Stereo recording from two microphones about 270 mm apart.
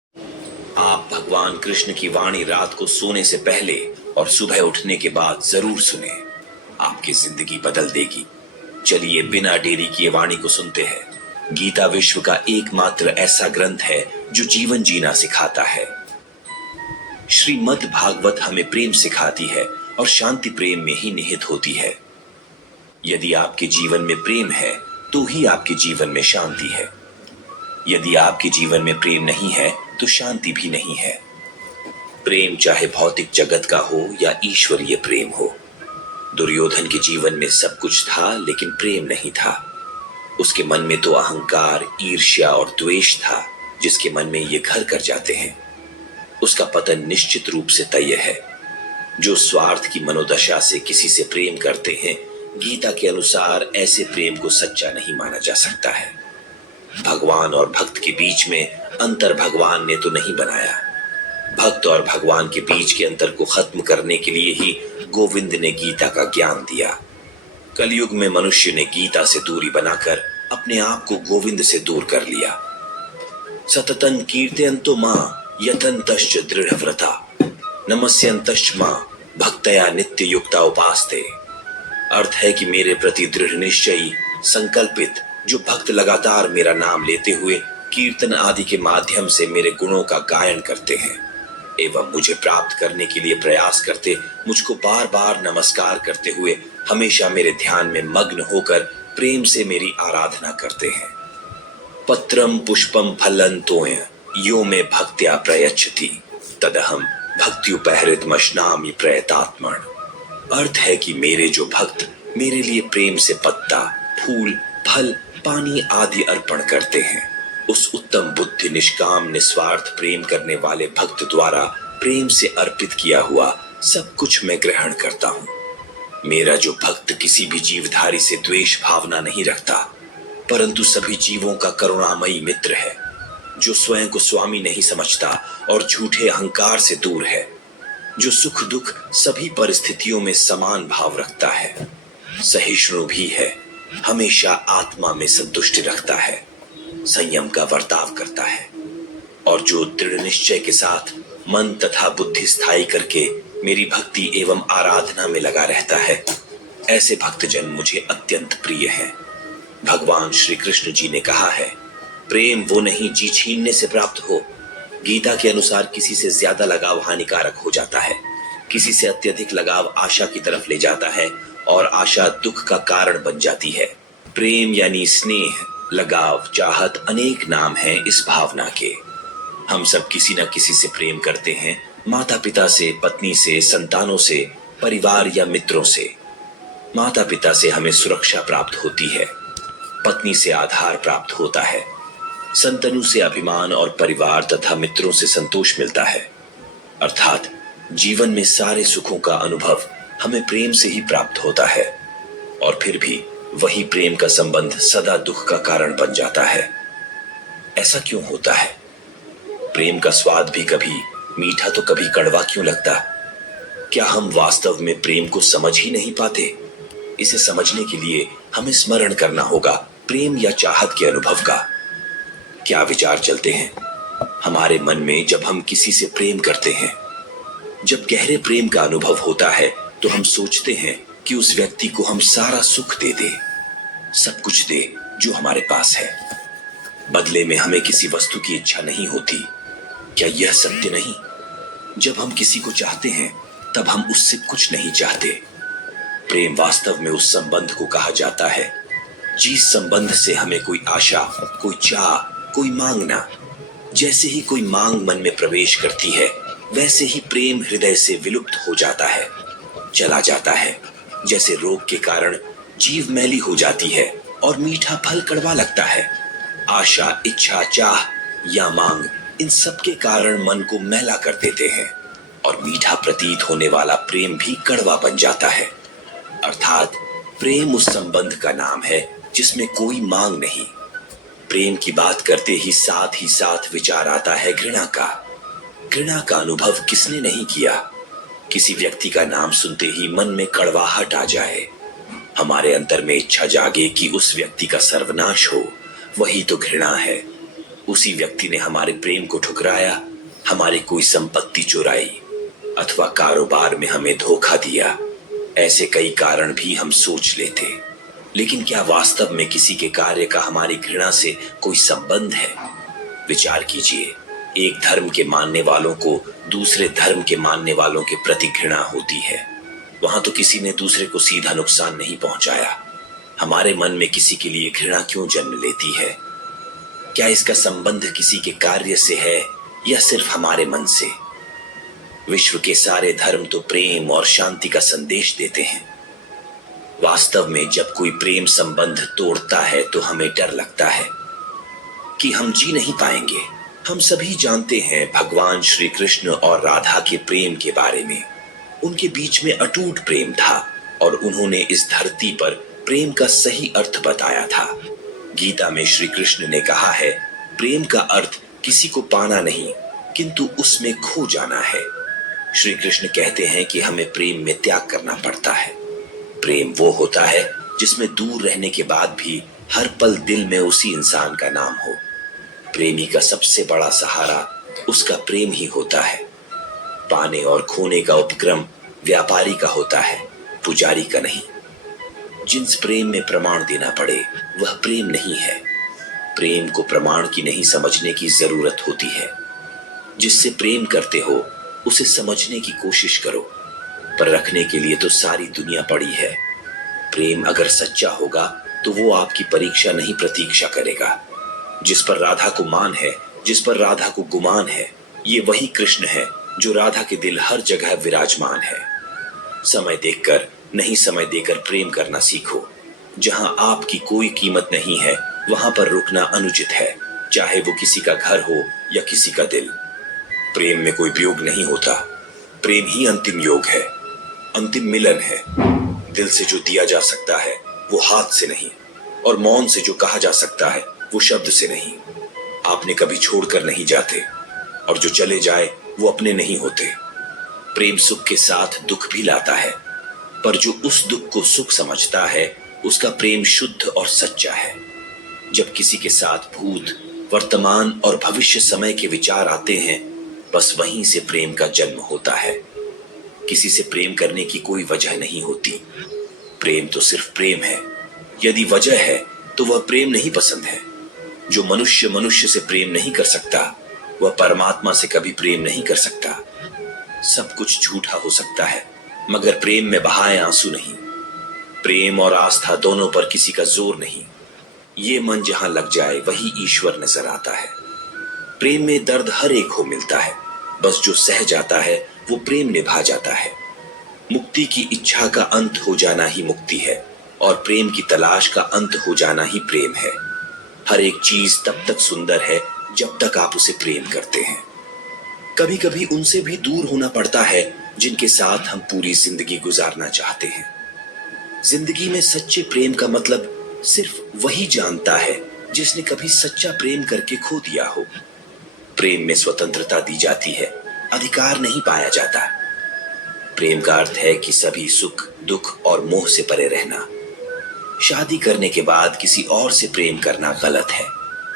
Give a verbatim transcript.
आप भगवान कृष्ण की वाणी रात को सोने से पहले और सुबह उठने के बाद जरूर सुने, आपकी जिंदगी बदल देगी। चलिए बिना देरी किए वाणी को सुनते हैं। गीता विश्व का एकमात्र ऐसा ग्रंथ है जो जीवन जीना सिखाता है। श्रीमद् भागवत हमें प्रेम सिखाती है और शांति प्रेम में ही निहित होती है। यदि आपके जीवन में प्रेम है तो ही आपके जीवन में शांति है। यदि आपके जीवन में प्रेम नहीं है तो शांति भी नहीं है। प्रेम चाहे भौतिक जगत का हो या ईश्वरीय प्रेम हो। दुर्योधन के जीवन में सब कुछ था लेकिन प्रेम नहीं था। उसके मन में तो अहंकार, ईर्ष्या और द्वेष था जिसके मन में ये घर कर जाते हैं। उसका पतन निश्चित रूप से तय है। जो स्वार्थ की मनोदशा से किसी से प्रेम करते हैं, गीता के अनुसार ऐसे प्रेम को सच्चा नहीं माना जा सकता है। भगवान और भक्त के बीच में अंतर भगवान ने तो नहीं बनाया। भक्त और भगवान के बीच के अंतर को खत्म करने के लिए ही गोविंद ने गीता का ज्ञान दिया। कलयुग में मनुष्य ने गीता से दूरी बनाकर अपने आप को गोविंद से दूर कर लिया। सततं कीर्तयन्तो मां यतन्तश्च दृढ़व्रता नमस्यन्तश्च मां भक्तया नित्य युक्ता उपास्ते। अर्थ है कि मेरे प्रति दृढ़ निश्चयी संकल्पित जो भक्त लगातार मेरा नाम लेते हुए कीर्तन आदि के माध्यम से मेरे गुणों का गायन करते हैं एवं मुझे प्राप्त करने के लिए प्रयास करते, मुझको बार बार नमस्कार करते हुए हमेशा मेरे ध्यान में मग्न होकर प्रेम से मेरी आराधना करते हैं। पत्रम पुष्पम फलं तोय यो में भक्त्या प्रयच्छति तदहम भक्त्युपहृत मश्नामि प्रयतात्मन। अर्थ है कि मेरे जो भक्त मेरे लिए प्रेम से पत्ता, फूल, फल, पानी आदि अर्पण करते हैं, उस उत्तम बुद्धि निष्काम निस्वार्थ प्रेम करने वाले भक्त द्वारा प्रेम से अर्पित किया हुआ सब कुछ मैं ग्रहण करता हूँ। मेरा जो भक्त किसी भी जीवधारी से द्वेष भावना नहीं रखता, परंतु सभी जीवों का करुणामयी मित्र है, जो स्वयं को स्वामी नहीं समझता और झूठे अहंकार से दूर है, जो सुख दुख सभी परिस्थितियों में समान भाव रखता है, सहिष्णु भी है, हमेशा आत्मा में संतुष्टि रखता है, संयम का वर्ताव करता है और जो दृढ़ निश्चय के साथ मन तथा बुद्धि स्थायी करके मेरी भक्ति एवं आराधना में लगा रहता है, ऐसे भक्तजन मुझे अत्यंत प्रिय हैं। भगवान श्री कृष्ण जी ने कहा है, प्रेम वो नहीं जी छीनने से प्राप्त हो। गीता के अनुसार किसी से ज्यादा लगाव हानिकारक हो जाता है, किसी से अत्यधिक लगाव आशा की तरफ ले जाता है और आशा दुख का कारण बन जाती है। प्रेम यानी स्नेह, लगाव, चाहत अनेक नाम हैं इस भावना के। हम सब किसी न किसी से प्रेम करते हैं, माता पिता से, पत्नी से, संतानों से, परिवार या मित्रों से। माता पिता से हमें सुरक्षा प्राप्त होती है, पत्नी से आधार प्राप्त होता है, संतानों से अभिमान और परिवार तथा मित्रों से संतोष मिलता है। अर्थात जीवन में सारे सुखों का अनुभव हमें प्रेम से ही प्राप्त होता है और फिर भी वही प्रेम का संबंध सदा दुख का कारण बन जाता है। ऐसा क्यों होता है? प्रेम का स्वाद भी कभी मीठा तो कभी कड़वा क्यों लगता? क्या हम वास्तव में प्रेम को समझ ही नहीं पाते? इसे समझने के लिए हमें स्मरण करना होगा प्रेम या चाहत के अनुभव का। क्या विचार चलते हैं हमारे मन में जब हम किसी से प्रेम करते हैं? जब गहरे प्रेम का अनुभव होता है तो हम सोचते हैं कि उस व्यक्ति को हम सारा सुख दे दे, सब कुछ दे जो हमारे पास है। बदले में हमें किसी वस्तु की इच्छा नहीं होती। क्या यह सत्य नहीं? जब हम किसी को चाहते हैं तब हम उससे कुछ नहीं चाहते। प्रेम वास्तव में उस संबंध को कहा जाता है जिस संबंध से हमें कोई आशा, कोई चाह, कोई मांगना। जैसे ही कोई मांग मन में प्रवेश करती है, वैसे ही प्रेम हृदय से विलुप्त हो जाता है, चला जाता है। जैसे रोग के कारण जीव मैली हो जाती है और मीठा फल कड़वा लगता है, आशा, इच्छा, चाह या मांग इन सब के कारण मन को मैला कर देते हैं और मीठा प्रतीत होने वाला प्रेम भी कड़वा बन जाता है। अर्थात प्रेम उस संबंध का नाम है जिसमें कोई मांग नहीं। प्रेम की बात करते ही साथ ही साथ विचार आता है घृणा का। घृणा का अनुभव किसने नहीं किया? किसी व्यक्ति का नाम सुनते ही मन में कड़वाहट आ जाए, हमारे अंतर में इच्छा जागे कि उस व्यक्ति का सर्वनाश हो, वही तो घृणा है। उसी व्यक्ति ने हमारे प्रेम को ठुकराया, हमारी कोई संपत्ति चुराई अथवा कारोबार में हमें धोखा दिया। ऐसे कई कारण भी हम सोच लेते, लेकिन क्या वास्तव में किसी के कार्य का हमारी घृणा से कोई संबंध है? विचार कीजिए, एक धर्म के मानने वालों को दूसरे धर्म के मानने वालों के प्रति घृणा होती है। वहां तो किसी ने दूसरे को सीधा नुकसान नहीं पहुंचाया, हमारे मन में किसी के लिए घृणा क्यों जन्म लेती है? क्या इसका संबंध किसी के कार्य से है या सिर्फ हमारे मन से? विश्व के सारे धर्म तो प्रेम और शांति का संदेश देते हैं। वास्तव में जब कोई प्रेम संबंध तोड़ता है तो हमें डर लगता है कि हम जी नहीं पाएंगे। हम सभी जानते हैं भगवान श्री कृष्ण और राधा के प्रेम के बारे में। उनके बीच में अटूट प्रेम था और उन्होंने इस धरती पर प्रेम का सही अर्थ बताया था। गीता में श्री कृष्ण ने कहा है, प्रेम का अर्थ किसी को पाना नहीं किंतु उसमें खो जाना है। श्री कृष्ण कहते हैं कि हमें प्रेम में त्याग करना पड़ता है। प्रेम वो होता है जिसमें दूर रहने के बाद भी हर पल दिल में उसी इंसान का नाम हो। प्रेमी का सबसे बड़ा सहारा उसका प्रेम ही होता है। पाने और खोने का उपक्रम व्यापारी का होता है, पुजारी का नहीं। जिस प्रेम में प्रमाण देना पड़े वह प्रेम नहीं है। प्रेम को प्रमाण की नहीं समझने की जरूरत होती है। जिससे प्रेम करते हो उसे समझने की कोशिश करो, पर रखने के लिए तो सारी दुनिया पड़ी है। प्रेम अगर सच्चा होगा तो वो आपकी परीक्षा नहीं प्रतीक्षा करेगा। जिस पर राधा को मान है, जिस पर राधा को गुमान है, ये वही कृष्ण है जो राधा के दिल हर जगह विराजमान है। समय देखकर नहीं, समय देकर प्रेम करना सीखो। जहां आपकी कोई कीमत नहीं है वहां पर रुकना अनुचित है, चाहे वो किसी का घर हो या किसी का दिल। प्रेम में कोई वियोग नहीं होता, प्रेम ही अंतिम योग है, अंतिम मिलन है। दिल से जो दिया जा सकता है वो हाथ से नहीं, और मौन से जो कहा जा सकता है वो शब्द से नहीं। आपने कभी छोड़कर नहीं जाते, और जो चले जाए वो अपने नहीं होते। प्रेम सुख के साथ दुख भी लाता है, पर जो उस दुख को सुख समझता है उसका प्रेम शुद्ध और सच्चा है। जब किसी के साथ भूत, वर्तमान और भविष्य समय के विचार आते हैं, बस वहीं से प्रेम का जन्म होता है। किसी से प्रेम करने की कोई वजह नहीं होती। प्रेम तो सिर्फ प्रेम है। यदि वजह है तो वह प्रेम नहीं पसंद है। जो मनुष्य मनुष्य से प्रेम नहीं कर सकता वह परमात्मा से कभी प्रेम नहीं कर सकता। सब कुछ झूठा हो सकता है मगर प्रेम में बहाए आंसू नहीं। प्रेम और आस्था दोनों पर किसी का जोर नहीं। ये मन जहां लग जाए वही ईश्वर नजर आता है। प्रेम में दर्द हर एक को मिलता है, बस जो सह जाता है वो प्रेम निभा जाता है। मुक्ति की इच्छा का अंत हो जाना ही मुक्ति है, और प्रेम की तलाश का अंत हो जाना ही प्रेम है। हर एक चीज तब तक सुंदर है जब तक आप उसे प्रेम करते हैं। कभी कभी उनसे भी दूर होना पड़ता है जिनके साथ हम पूरी जिंदगी गुजारना चाहते हैं। जिंदगी में सच्चे प्रेम का मतलब सिर्फ वही जानता है जिसने कभी सच्चा प्रेम करके खो दिया हो। प्रेम में स्वतंत्रता दी जाती है, अधिकार नहीं पाया जाता। प्रेम का अर्थ है कि सभी सुख, दुख और मोह से परे रहना। शादी करने के बाद किसी और से प्रेम करना गलत है।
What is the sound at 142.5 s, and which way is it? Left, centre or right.
A man's voice, right.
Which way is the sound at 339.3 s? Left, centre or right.
Right.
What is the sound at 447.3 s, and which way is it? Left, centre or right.
Speech, right.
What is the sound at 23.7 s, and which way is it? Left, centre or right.
Speech, right.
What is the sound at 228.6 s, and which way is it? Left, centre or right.
Speech, right.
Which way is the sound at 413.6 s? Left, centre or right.
Right.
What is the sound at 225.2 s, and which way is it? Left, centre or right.
Speech, right.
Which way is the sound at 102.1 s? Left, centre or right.
Right.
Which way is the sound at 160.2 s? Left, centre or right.
Right.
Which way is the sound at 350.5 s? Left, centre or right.
Right.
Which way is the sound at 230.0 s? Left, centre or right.
Right.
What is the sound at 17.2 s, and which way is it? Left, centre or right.
Speech, right.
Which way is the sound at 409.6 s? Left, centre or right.
Right.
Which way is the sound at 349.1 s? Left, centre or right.
Right.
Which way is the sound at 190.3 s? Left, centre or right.
Right.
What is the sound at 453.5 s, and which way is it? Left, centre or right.
Speech, right.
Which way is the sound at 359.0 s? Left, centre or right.
Right.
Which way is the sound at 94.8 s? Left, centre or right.
Right.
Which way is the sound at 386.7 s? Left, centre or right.
Right.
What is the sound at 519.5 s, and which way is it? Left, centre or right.
Speech, right.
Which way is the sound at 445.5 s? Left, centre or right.
Right.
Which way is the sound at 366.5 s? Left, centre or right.
Right.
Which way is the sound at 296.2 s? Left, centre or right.
Right.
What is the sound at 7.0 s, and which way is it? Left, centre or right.
Speech, right.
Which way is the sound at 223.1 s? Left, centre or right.
Right.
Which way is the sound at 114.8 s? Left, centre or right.
Right.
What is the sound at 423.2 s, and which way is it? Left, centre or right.
Speech, right.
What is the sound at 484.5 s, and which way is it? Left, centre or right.
Speech, right.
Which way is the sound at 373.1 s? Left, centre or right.
Right.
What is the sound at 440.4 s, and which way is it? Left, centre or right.
Speech, right.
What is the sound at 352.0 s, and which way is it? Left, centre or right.
Speech, right.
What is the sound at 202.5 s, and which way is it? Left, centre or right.
Speech, right.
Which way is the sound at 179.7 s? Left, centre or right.
Right.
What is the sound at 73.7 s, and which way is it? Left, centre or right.
Speech, right.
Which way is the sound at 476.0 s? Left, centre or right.
Right.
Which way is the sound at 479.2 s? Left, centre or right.
Right.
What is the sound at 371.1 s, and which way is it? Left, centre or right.
Speech, right.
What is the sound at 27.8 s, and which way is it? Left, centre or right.
Speech, right.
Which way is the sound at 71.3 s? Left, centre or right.
Right.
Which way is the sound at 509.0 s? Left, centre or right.
Right.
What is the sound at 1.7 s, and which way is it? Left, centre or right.
Speech, right.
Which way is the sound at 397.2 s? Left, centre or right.
Right.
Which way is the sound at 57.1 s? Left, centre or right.
Right.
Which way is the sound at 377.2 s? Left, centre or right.
Right.